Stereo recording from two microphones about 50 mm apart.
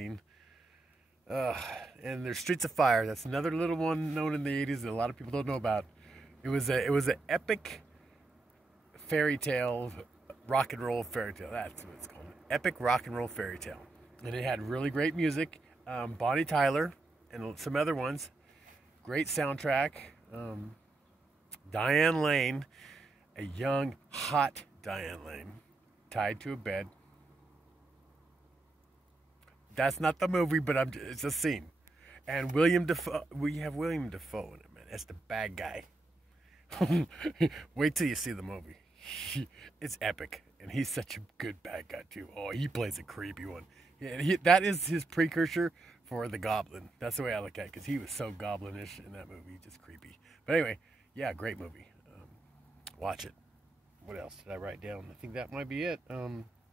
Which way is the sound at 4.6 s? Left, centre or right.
Centre.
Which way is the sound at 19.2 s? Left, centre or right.
Centre.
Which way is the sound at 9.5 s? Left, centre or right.
Centre.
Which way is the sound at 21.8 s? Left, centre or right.
Centre.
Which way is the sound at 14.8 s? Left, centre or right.
Centre.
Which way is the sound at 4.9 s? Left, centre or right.
Centre.